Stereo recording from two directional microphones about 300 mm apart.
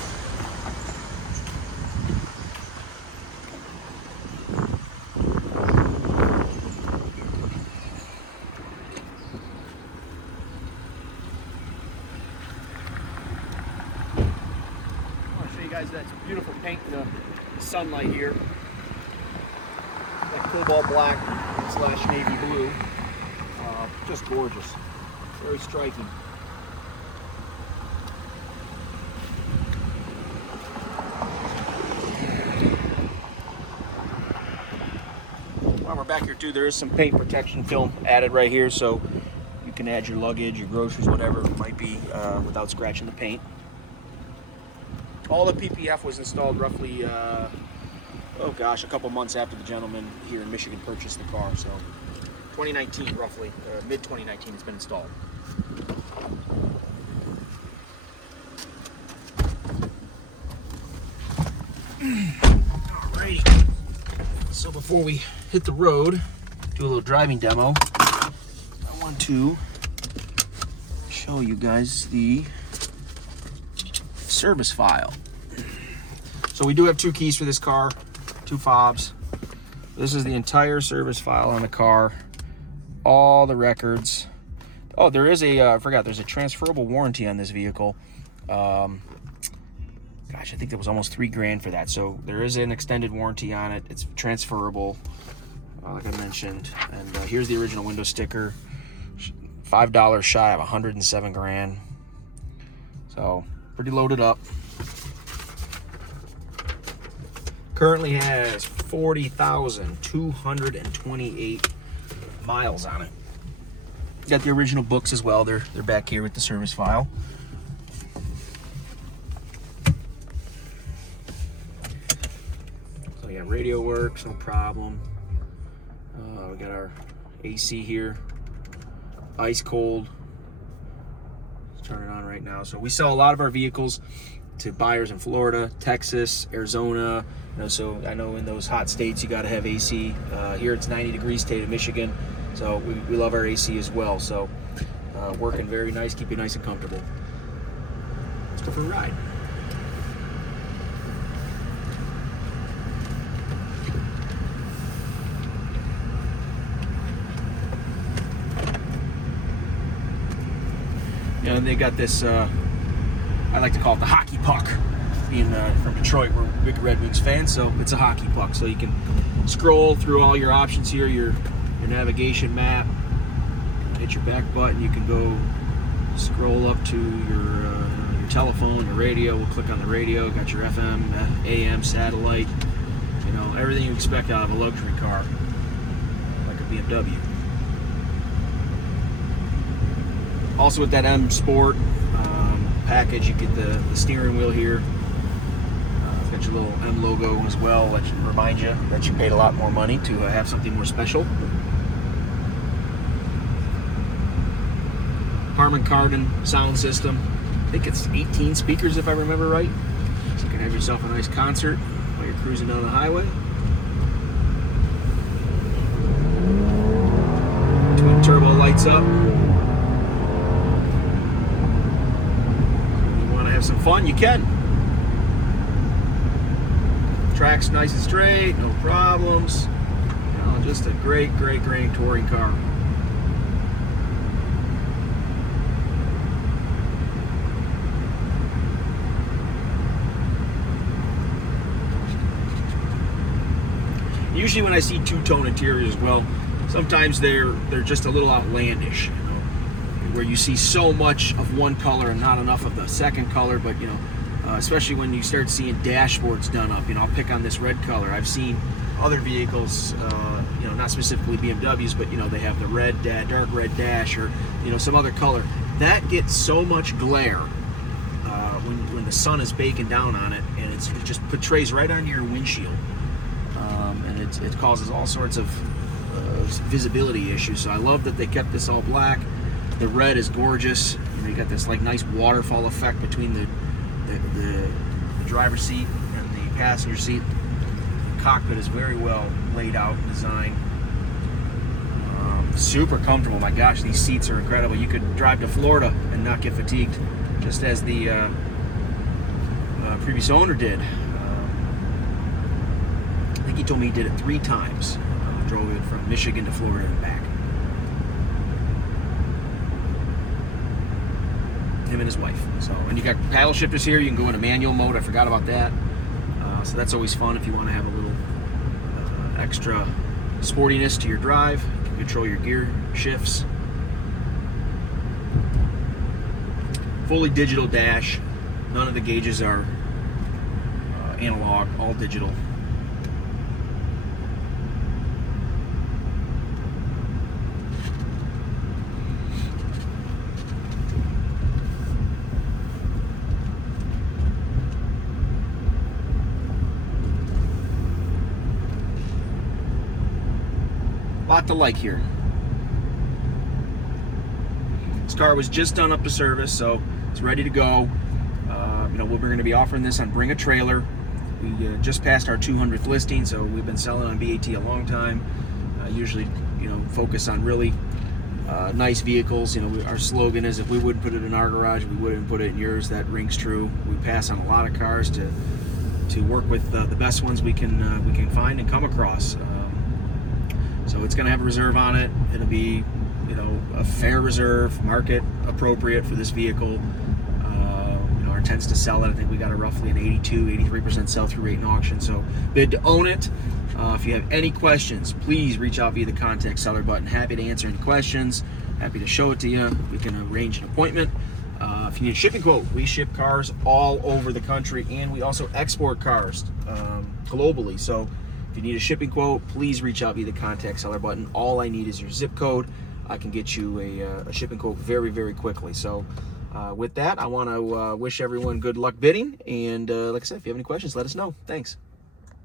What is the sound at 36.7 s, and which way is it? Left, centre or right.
Speech, right.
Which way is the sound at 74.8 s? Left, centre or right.
Right.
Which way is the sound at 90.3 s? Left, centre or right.
Right.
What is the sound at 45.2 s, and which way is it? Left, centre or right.
Speech, right.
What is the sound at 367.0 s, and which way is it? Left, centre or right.
Speech, right.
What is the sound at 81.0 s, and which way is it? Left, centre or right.
Speech, right.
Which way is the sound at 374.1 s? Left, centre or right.
Right.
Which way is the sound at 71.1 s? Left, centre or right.
Right.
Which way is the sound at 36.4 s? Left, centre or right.
Right.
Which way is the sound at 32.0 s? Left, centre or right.
Right.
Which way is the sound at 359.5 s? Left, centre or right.
Right.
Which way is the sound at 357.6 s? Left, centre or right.
Right.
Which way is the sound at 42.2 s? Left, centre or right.
Centre.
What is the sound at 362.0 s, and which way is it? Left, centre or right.
Speech, right.